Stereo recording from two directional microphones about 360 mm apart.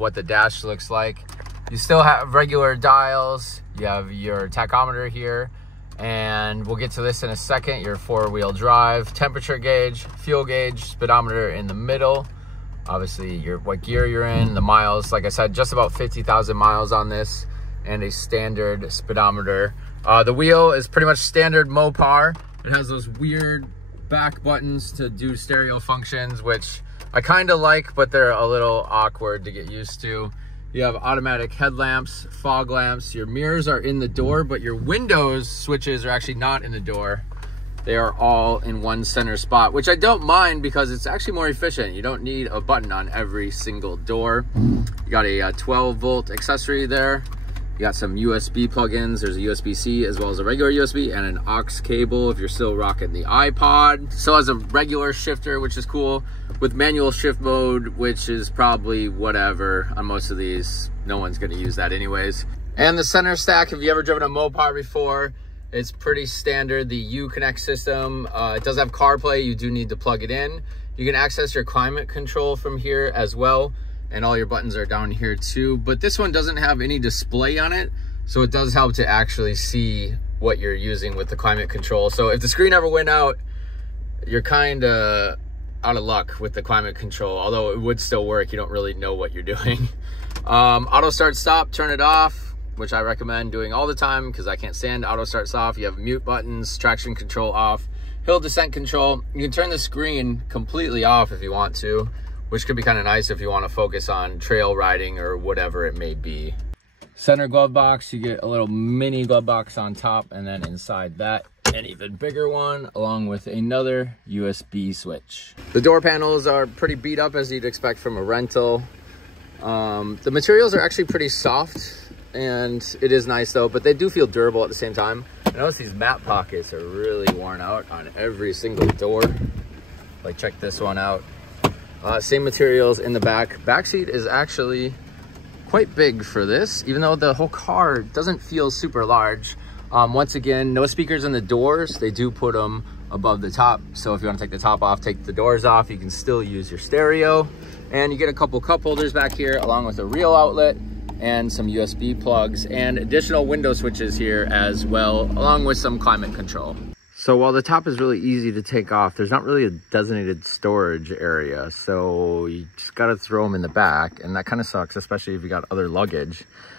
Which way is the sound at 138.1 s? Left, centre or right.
Centre.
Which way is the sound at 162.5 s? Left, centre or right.
Centre.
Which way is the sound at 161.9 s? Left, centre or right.
Left.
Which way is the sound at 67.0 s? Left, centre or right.
Centre.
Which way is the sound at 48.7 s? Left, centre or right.
Centre.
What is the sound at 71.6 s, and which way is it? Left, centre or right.
Speech, centre.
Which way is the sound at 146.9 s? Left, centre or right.
Centre.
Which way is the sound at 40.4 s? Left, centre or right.
Centre.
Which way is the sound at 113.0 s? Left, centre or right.
Centre.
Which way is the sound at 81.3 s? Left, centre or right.
Centre.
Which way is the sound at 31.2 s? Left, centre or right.
Centre.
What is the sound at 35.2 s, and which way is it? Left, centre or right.
Speech, centre.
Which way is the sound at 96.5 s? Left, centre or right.
Centre.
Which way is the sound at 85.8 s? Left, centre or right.
Centre.